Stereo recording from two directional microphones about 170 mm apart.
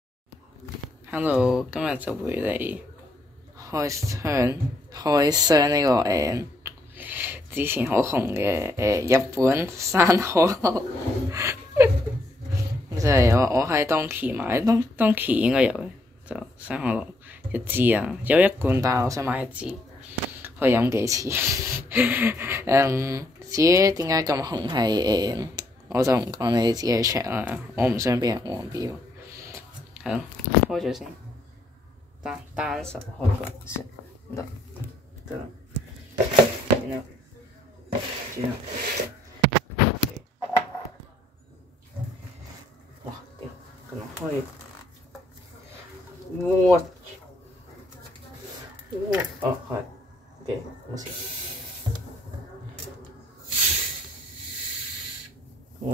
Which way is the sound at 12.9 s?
20° right (ahead or behind).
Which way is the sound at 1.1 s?
10° right (ahead or behind).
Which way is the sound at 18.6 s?
20° right (ahead or behind).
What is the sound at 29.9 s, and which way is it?
Biting, 5° right (ahead or behind).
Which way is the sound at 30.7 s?
Centre (ahead or behind).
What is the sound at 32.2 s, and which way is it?
Speech, 5° right (ahead or behind).